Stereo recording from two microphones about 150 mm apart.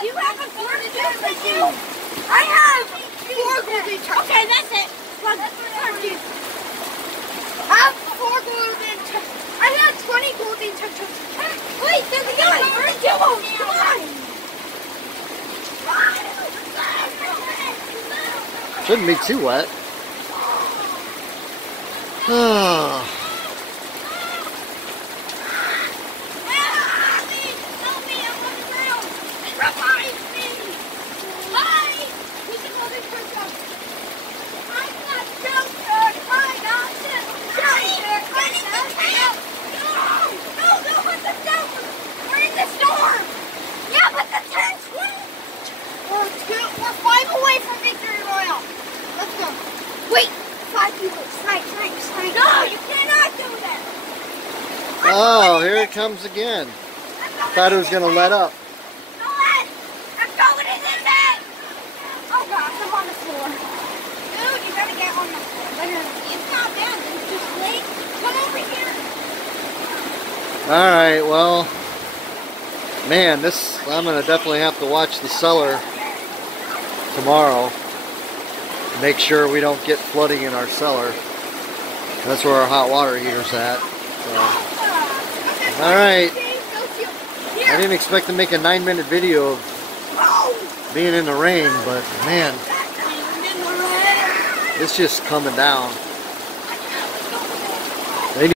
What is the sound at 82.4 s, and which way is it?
Speech, centre (ahead or behind).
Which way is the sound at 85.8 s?
Centre (ahead or behind).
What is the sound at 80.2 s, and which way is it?
Speech, 15° right (ahead or behind).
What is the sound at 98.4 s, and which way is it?
Speech, 10° left (ahead or behind).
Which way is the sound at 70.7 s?
5° right (ahead or behind).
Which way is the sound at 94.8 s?
5° left (ahead or behind).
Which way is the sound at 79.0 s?
5° right (ahead or behind).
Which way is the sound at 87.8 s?
10° left (ahead or behind).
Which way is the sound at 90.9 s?
5° left (ahead or behind).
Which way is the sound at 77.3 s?
10° right (ahead or behind).